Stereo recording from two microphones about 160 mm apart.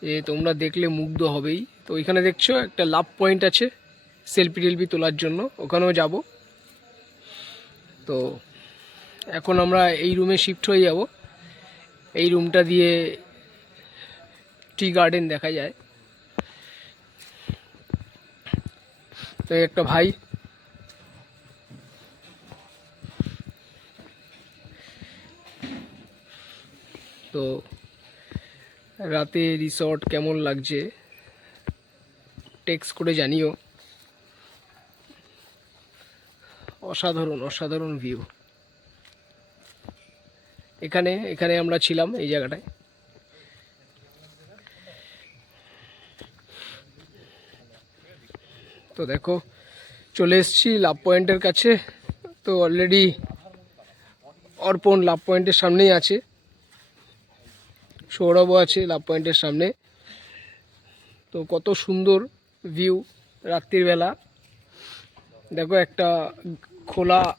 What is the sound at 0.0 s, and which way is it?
Speech, 5° right (ahead or behind).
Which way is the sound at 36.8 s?
5° right (ahead or behind).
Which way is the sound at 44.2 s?
15° right (ahead or behind).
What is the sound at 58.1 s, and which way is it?
Speech, 25° right (ahead or behind).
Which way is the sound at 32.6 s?
10° right (ahead or behind).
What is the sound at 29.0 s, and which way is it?
Speech, 10° right (ahead or behind).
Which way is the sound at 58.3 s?
35° right (ahead or behind).